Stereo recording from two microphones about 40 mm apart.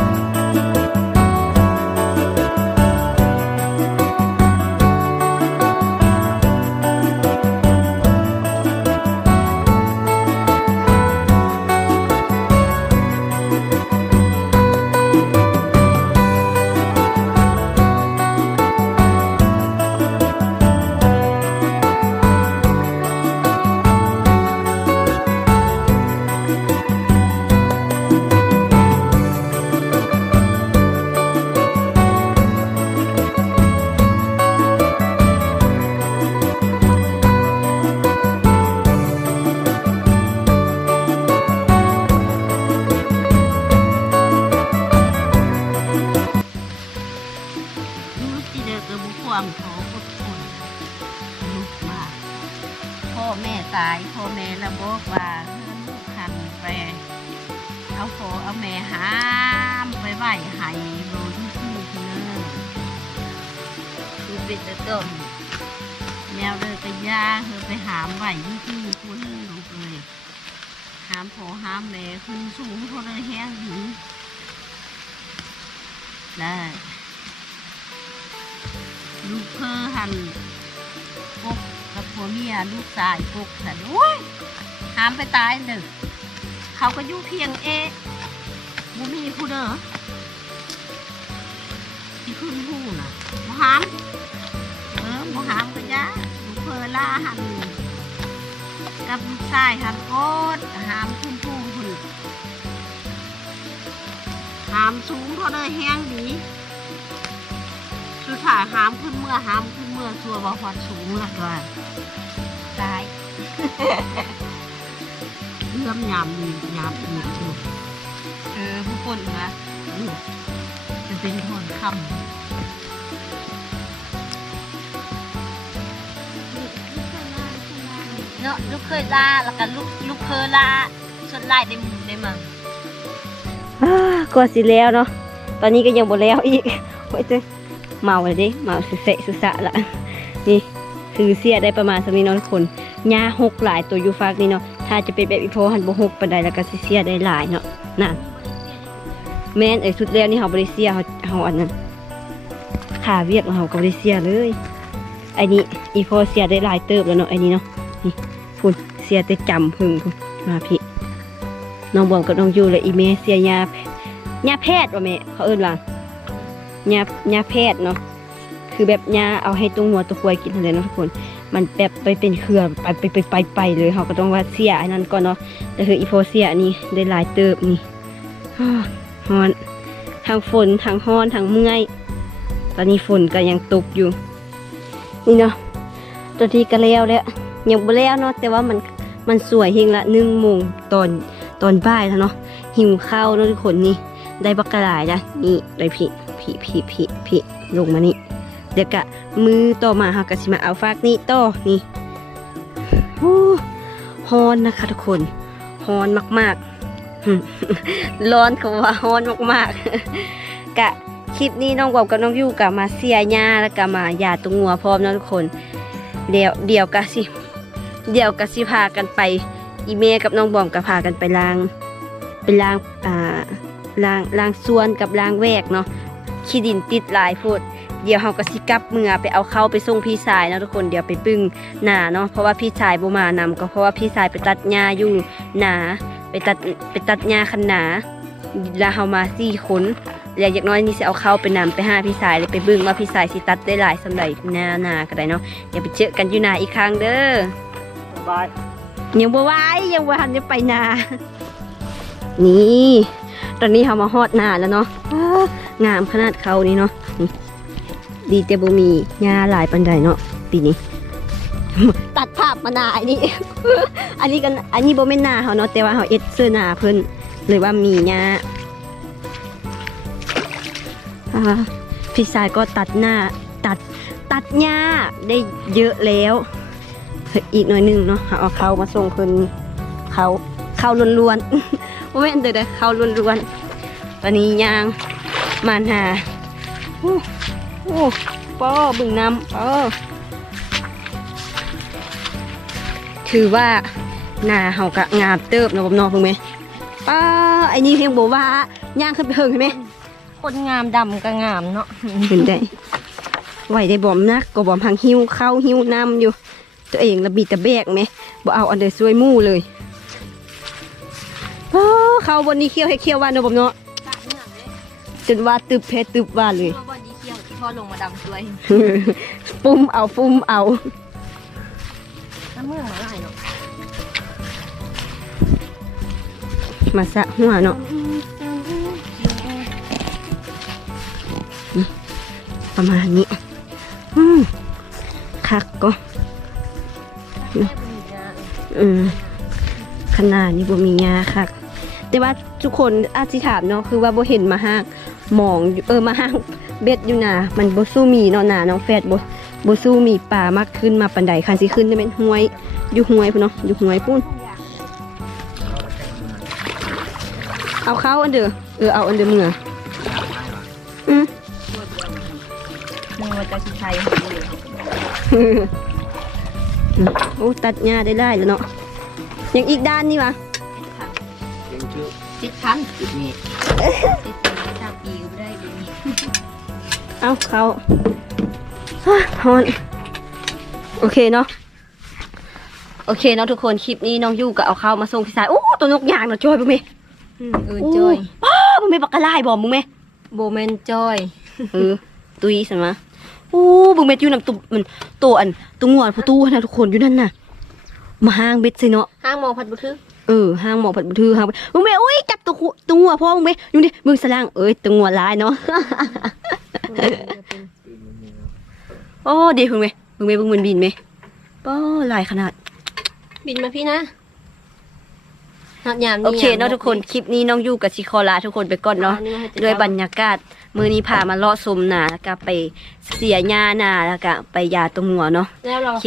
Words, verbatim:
ความขออดทนลูกมากพ่อแม่ตายพ่อแม่ระบอกว่าลูกคันไปเอาพ่อเอาแม่ห้ามไปไหวให้โดนที่ชื่อเนื้อคือเป็นตะต้มแมวเลยไปย่าคือไปหามไหวที่ชื่อคุณลูกเลยหามพ่อหามแม่คือสูงเขาเลยแห้งหิวได้ลูกเคยหันปกกับผัวเมียลูกชายปกแต่โอ้ยหามไปตายเด้อเขาก็อยู่เพียงเอ๊ะบุมีผู้เด้อที่ขึ้นผู้น่ะบ่หามเออบ่หามก็ยะลูกเคยล่าหันกับลูกชายหันโกดหามขึ้นผู้หุ่นหามสูงเขาเลยแห้งดีสุดท้ายหามขึ้นเมื่อหามขึ้นเมื่อชัวบ่พอสูงละก่อนตายเลื่อมยามดียามดีชัวเออผู้คนนะจะเป็นคนคำเนาะลูกเคยล่าแล้วกันลูกลูกเคยล่าส่วนไล่ได้มึงได้มั้งก็สิแล้วเนาะตอนนี้ก็ยังบ่แล้วอีกโอ้ยเจ้เมาเลยดิเมาสุเสะสุสะละนี่คือเสียได้ประมาณสักนิดน้อยคนหญ้าหกหลายตัวยูฟากนี่เนาะถ้าจะเป็นแบบอีโพหันบ่หกปานใดแล้วก็สิเสียได้หลายเนาะนั่นแม่นเอ้ยสุดแล้วนี่เฮาบ่ได้เสียเฮาเฮาอันนั้นขาเวียกเฮาก็บ่ได้เสียเลยไอ้นี่อีโพเสียได้หลายเติบแล้วเนาะไอ้นี่เนาะนี่คุณเสียแต่จำพึ่งคุณมาพี่น้องบอมกับน้องยูเลยอีเมเสียหญ้าหญ้าแพทย์ว่าแม่เขาเอิ้นว่าหญ้าหญ้าแพทย์เนาะคือแบบหญ้าเอาให้ตัวงัวตัวควายกินอะไรเนาะทุกคนมันแบบไปเป็นเครือไปไปไปไปไปเลยเขาก็ต้องว่าเสียอันนั้นก่อนเนาะแต่คืออีโฟเสียอันนี้ได้หลายเติบนี่ฮ้อนทางฝนทางฮ้อนทางเมื่อยตอนนี้ฝนก็ยังตกอยู่นี่เนาะตอนที่ก็แล้วแล้วยังบ่แล้วเนาะแต่ว่ามันมันสวยเฮงละหนึ่งโมงตอนตอนบ่ายแล้วเนาะหิวข้าวเนาะทุกคนนี่ได้บักกะหลายนะนี่ได้พี่พี่พี่พี่พี่ลงมานี่เดี๋ยวกะมือต่อมาค่ะกะสิมาเอาฟากนี่ต่อนี่โอ้ฮอนนะคะทุกคนฮอนมากๆร้อนเขาว่าฮอนมากๆกะคลิปนี้น้องบอกกับน้องยูกะมาเสียหญ้าแล้วกะมาหยาตัวงัวพร้อมนะทุกคนเดี๋ยวเดี๋ยวกะสิ เดี๋ยวก็สิพากันไปอีเมกับน้องบอมก็พากันไปล้างไปล้างอ่าล้างล้างส่วนกับล้างแวกเนาะขี้ดินติดหลายพูดเดี๋ยวเราก็สิกลับเมื่อไปเอาเข้าไปส่งพี่ชายนะทุกคนเดี๋ยวไปปึ้งหนาเนาะเพราะว่าพี่ชายบ่มานำก็เพราะว่าพี่ชายไปตัดหญ้าอยู่หนาไปตัดไปตัดหญ้าคันหนาแล้วเรามาสี่คนแล้วอย่างน้อยนี่สิเอาเข้าไปนำไปห้าพี่ชายเลยไปบึ้งว่าพี่ชายสิตัดได้หลายสำหรับหน้าหนาก็ได้เนาะเดี๋ยวไปเจอกันอยู่หนาอีกครั้งเด้อบายยังบ่ไหวยังบ่ทันจะไปนานี่ตอนนี้เรามาฮอดนาแล้วเนาะงามขนาดเขานี่เนาะดีแต่บ่มีหญ้าหลายปันใดเนาะปีนี้ตัดภาพมานาอันนี้อันนี้กันอันนี้บ่แม่นนาเขาเนาะแต่ว่าเขาเอ็ดเสื้อนาเพิ่นเลยว่ามีหญ้าพี่ชายก็ตัดหน้าตัดตัดหญ้าได้เยอะแล้วอีกหน่อยนึงเนาะเอาเขามาส่งเพิ่นเขาเขาล้วนๆว่าแม่นเด้อเขาล้วนๆตอนนี้ยางมาหาโอ้โอ้ป้อบึงน้ำป้อถือว่าหน้าเขากะงามเติบนะผมนอนเพิ่งไหมป้าไอ้นี่เพียงบอกว่าย่างขึ้นไปเพิ่งเห็นไหมคนงามดำก็งามเนาะเห็นได้ไหวได้บอมนักก็บอมพังหิ้วเข้าหิ้วน้ำอยู่ตัวเองระบีตะแบกไหมบ่เอาอันเดอร์ซวยมู่เลยป้าเข้าบนนี้เคี้ยวให้เคี้ยวว่านะผมเนาะจนว่าตึบเพชรตึบว่าเลยบนนี้เคี้ยวที่พ่อลงมาดำซวยปุ้มเอาปุ้มเอาน้ำเมื่อมาไหลเนาะมาสะหัวเนาะประมาณนี้อืมคักก็อืมขนาดนี้บ่มีหญ้าคักแต่ว่าทุกคนอาจสิถามเนาะคือว่าบ่เห็นมาห้างมองเออมาห้างเบ็ดอยู่นามันบ่สู้มีเนาะนาน้องแฟดบ่บ่สู้มีปลามากขึ้นมาปันใดคันสิขึ้นได้เป็นห้วยอยู่ห้วยพุ่นเนาะอยู่ห้วยพุ่นเอาเข้าอันเด้อเออเอาอันเด้อมืออืมมือจะสิไทยโอ้ตัดหญ้าได้ได้แล้วเนาะยังอีกด้านนี่วะติดพันติดนี่ติดสามปีก็ได้ดูนี่เอาเข้าฮอนโอเคเนาะโอเคเนาะทุกคนคลิปนี้น้องยูก็เอาเข้ามาส่งพี่ชายโอ้ตัวนกยางเนาะจอยบุ้มเมย์เออจอยป้าบุ้มเมย์ปากกระไล่บอกบุ้มเมย์โบเมนจอยเออตุยใช่ไหมโอ้บุ้มเมย์อยู่น้ำตุ่มมันตัวอันตัวงวดประตูนะทุกคนอยู่นั่นน่ะมาห้างเบ็ดสิเนาะห้างมองผัดบุตรเออห้างหมอกผัดบุตรห้างบุ้มเมย์อุ้ยจับตัวตัวงัวพ่อบุ้มเมย์อยู่ดิมึงสลางเอ้ยตัวงัวลายเนาะโอ้ดีบุ้มเมย์บุ้มเมย์บุ้มมันบินไหมป้อลายขนาดบินมาพี่นะโอเคเนาะทุกคนคลิปนี้น้องยูกับชิคอลาทุกคนไปก่อนเนาะด้วยบรรยากาศมือนี้พามาเลาะสมหนาแล้วก็ไปเสียหญ้าหนาแล้วก็ไปยาตรงหัวเนาะ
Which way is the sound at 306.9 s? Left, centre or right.
Right.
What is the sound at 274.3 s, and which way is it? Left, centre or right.
A woman's voice, right.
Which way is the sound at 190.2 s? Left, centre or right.
Left.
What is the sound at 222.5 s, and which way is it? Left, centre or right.
Music, right.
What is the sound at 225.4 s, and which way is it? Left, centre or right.
Speech, right.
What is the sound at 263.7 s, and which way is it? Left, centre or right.
A woman's voice, right.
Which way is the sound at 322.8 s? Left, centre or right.
Centre.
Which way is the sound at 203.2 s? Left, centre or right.
Centre.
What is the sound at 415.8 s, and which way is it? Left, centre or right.
A woman's voice, centre.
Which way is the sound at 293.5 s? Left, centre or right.
Right.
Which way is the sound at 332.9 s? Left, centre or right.
Right.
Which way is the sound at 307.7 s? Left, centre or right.
Right.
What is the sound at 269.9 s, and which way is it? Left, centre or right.
Music, centre.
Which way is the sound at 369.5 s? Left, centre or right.
Right.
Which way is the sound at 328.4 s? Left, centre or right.
Centre.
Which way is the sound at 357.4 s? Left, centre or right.
Centre.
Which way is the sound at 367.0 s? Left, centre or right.
Right.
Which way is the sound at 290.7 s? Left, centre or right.
Centre.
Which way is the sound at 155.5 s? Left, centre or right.
Centre.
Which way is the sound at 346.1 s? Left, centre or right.
Right.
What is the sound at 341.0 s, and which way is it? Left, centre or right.
Speech, right.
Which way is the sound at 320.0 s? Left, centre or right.
Centre.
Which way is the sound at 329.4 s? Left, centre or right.
Centre.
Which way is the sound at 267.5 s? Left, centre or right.
Right.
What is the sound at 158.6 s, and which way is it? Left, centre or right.
Speech, right.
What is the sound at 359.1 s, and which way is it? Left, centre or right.
Speech, centre.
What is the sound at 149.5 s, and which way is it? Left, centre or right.
Speech, centre.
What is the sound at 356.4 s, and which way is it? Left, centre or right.
Music, centre.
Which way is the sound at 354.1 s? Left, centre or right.
Right.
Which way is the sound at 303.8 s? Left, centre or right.
Right.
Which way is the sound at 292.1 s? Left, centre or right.
Centre.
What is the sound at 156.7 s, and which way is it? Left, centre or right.
Speech, right.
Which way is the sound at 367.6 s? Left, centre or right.
Right.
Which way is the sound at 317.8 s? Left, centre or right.
Centre.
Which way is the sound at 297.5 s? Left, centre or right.
Right.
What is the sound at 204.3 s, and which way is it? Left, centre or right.
Speech, right.